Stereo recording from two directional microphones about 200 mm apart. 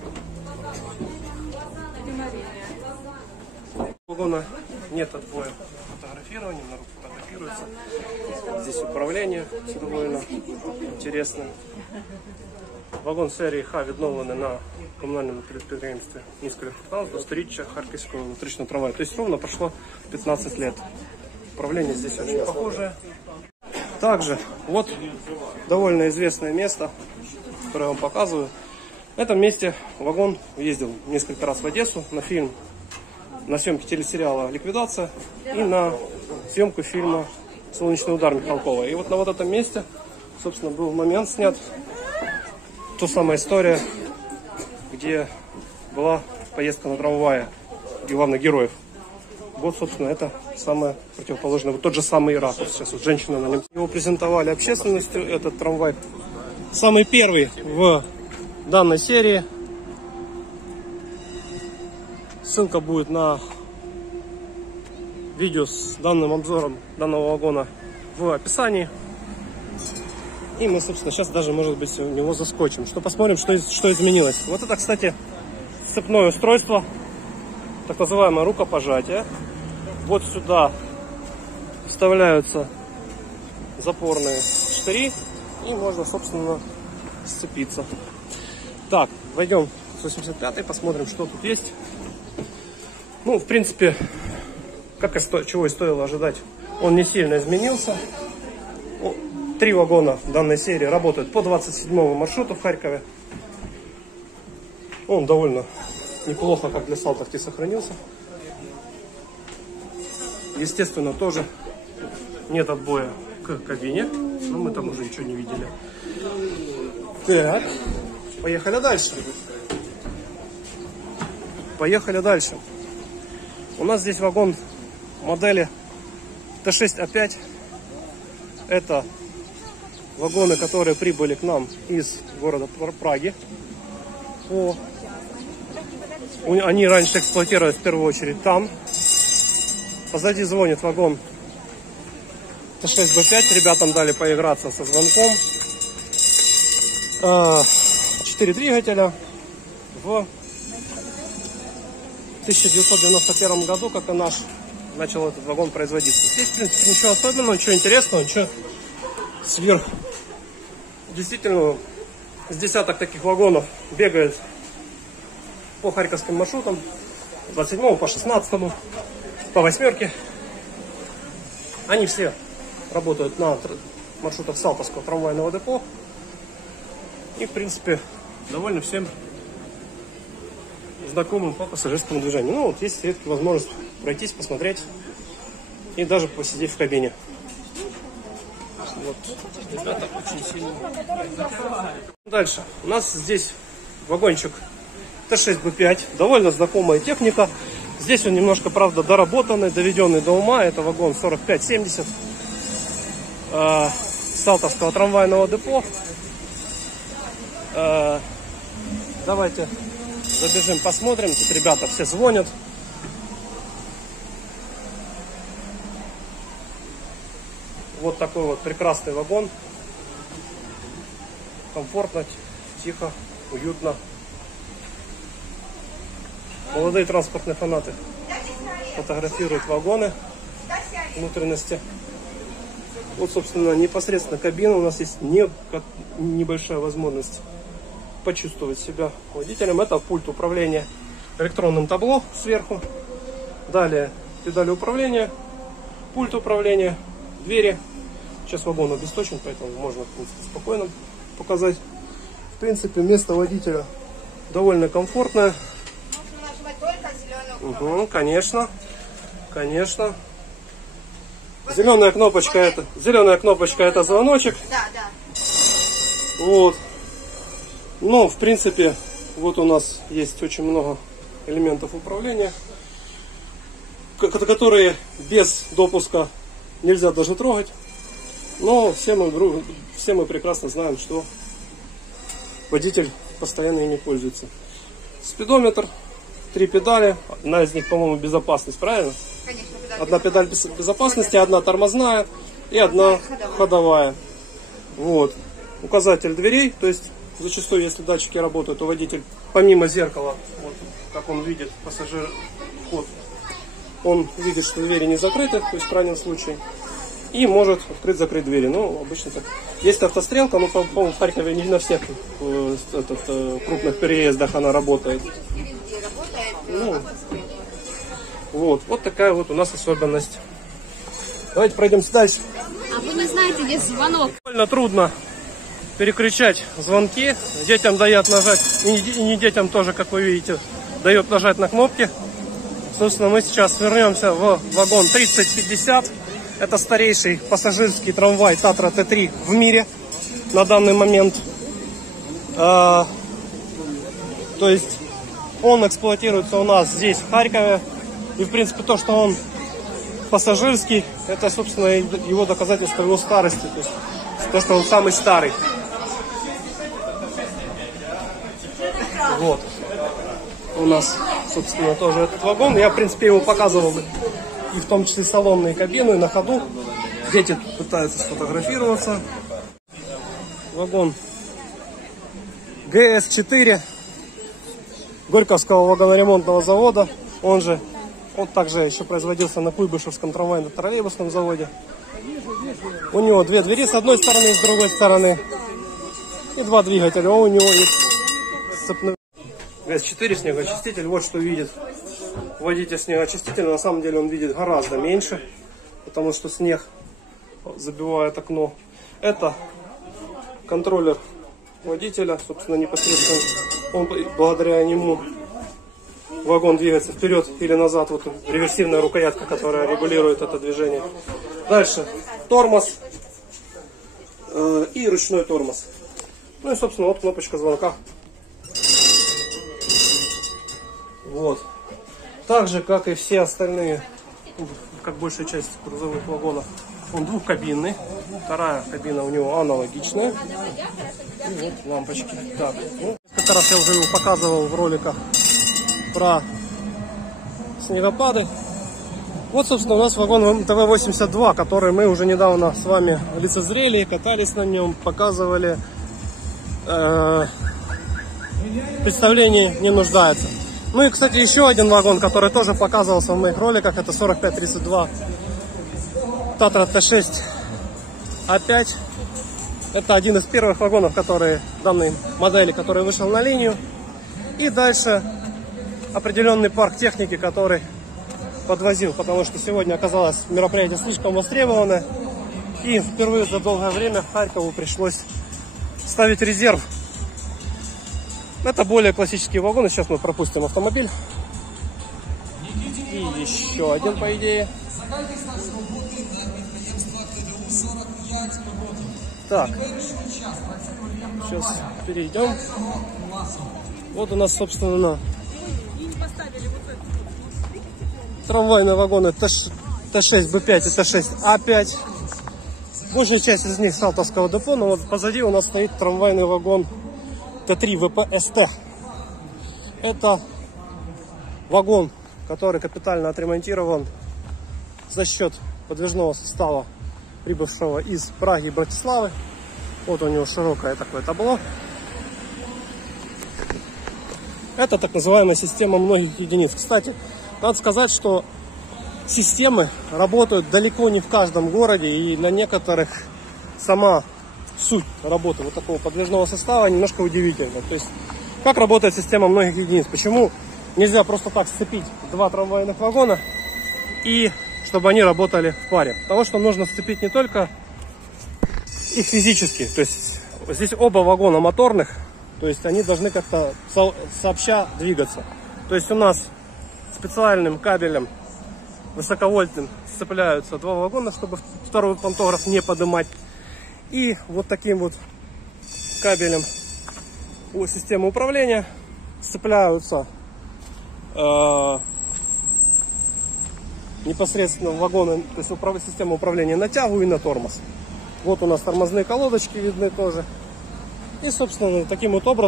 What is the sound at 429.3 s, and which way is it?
Speech, 15° left (ahead or behind).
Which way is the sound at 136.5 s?
5° left (ahead or behind).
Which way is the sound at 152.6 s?
30° left (ahead or behind).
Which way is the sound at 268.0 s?
25° left (ahead or behind).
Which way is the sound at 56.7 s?
35° left (ahead or behind).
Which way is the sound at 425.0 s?
15° left (ahead or behind).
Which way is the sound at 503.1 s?
25° left (ahead or behind).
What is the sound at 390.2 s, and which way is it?
A man's voice, centre (ahead or behind).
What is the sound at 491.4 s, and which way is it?
Speech, 25° left (ahead or behind).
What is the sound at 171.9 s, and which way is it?
A man's voice, 15° left (ahead or behind).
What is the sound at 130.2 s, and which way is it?
Speech, 15° left (ahead or behind).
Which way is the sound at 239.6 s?
5° left (ahead or behind).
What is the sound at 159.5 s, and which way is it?
Speech, 30° left (ahead or behind).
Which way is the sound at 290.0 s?
20° left (ahead or behind).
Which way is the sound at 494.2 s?
30° left (ahead or behind).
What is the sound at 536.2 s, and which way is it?
Speech, 25° left (ahead or behind).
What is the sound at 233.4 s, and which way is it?
A man's voice, 15° left (ahead or behind).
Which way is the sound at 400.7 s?
15° left (ahead or behind).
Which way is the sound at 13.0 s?
5° left (ahead or behind).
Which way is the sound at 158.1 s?
40° left (ahead or behind).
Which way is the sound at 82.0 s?
5° left (ahead or behind).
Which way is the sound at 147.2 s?
20° left (ahead or behind).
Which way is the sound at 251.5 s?
15° left (ahead or behind).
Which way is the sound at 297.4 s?
30° left (ahead or behind).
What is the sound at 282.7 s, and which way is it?
Speech, 20° left (ahead or behind).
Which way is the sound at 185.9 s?
15° left (ahead or behind).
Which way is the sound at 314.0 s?
10° left (ahead or behind).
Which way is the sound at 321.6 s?
25° left (ahead or behind).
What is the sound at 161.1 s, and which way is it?
Speech, 15° left (ahead or behind).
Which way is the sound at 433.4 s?
30° left (ahead or behind).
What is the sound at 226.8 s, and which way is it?
Speech, 10° left (ahead or behind).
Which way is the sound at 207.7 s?
5° left (ahead or behind).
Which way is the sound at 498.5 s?
20° left (ahead or behind).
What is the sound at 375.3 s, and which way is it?
A man's voice, 20° left (ahead or behind).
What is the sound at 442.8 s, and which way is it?
Speech, 20° left (ahead or behind).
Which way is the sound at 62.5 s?
25° left (ahead or behind).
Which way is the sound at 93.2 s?
5° left (ahead or behind).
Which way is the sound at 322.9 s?
35° right (ahead or behind).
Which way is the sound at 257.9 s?
10° left (ahead or behind).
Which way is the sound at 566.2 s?
10° left (ahead or behind).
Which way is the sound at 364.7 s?
25° left (ahead or behind).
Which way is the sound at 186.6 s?
15° left (ahead or behind).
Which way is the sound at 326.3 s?
5° left (ahead or behind).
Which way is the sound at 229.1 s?
10° left (ahead or behind).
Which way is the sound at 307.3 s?
10° left (ahead or behind).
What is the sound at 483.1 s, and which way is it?
Speech, 35° left (ahead or behind).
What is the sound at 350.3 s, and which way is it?
Speech, 15° left (ahead or behind).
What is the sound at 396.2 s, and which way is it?
Speech, 15° left (ahead or behind).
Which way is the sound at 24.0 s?
15° left (ahead or behind).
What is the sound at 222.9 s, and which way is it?
Speech, 10° left (ahead or behind).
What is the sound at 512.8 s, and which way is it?
Speech, 15° left (ahead or behind).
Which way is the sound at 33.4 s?
10° left (ahead or behind).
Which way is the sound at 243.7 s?
10° left (ahead or behind).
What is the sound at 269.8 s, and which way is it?
Speech, centre (ahead or behind).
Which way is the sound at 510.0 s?
25° left (ahead or behind).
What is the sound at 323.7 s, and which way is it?
A woman's voice, 55° right (ahead or behind).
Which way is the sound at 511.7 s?
20° left (ahead or behind).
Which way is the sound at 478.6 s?
10° left (ahead or behind).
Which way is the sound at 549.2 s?
15° left (ahead or behind).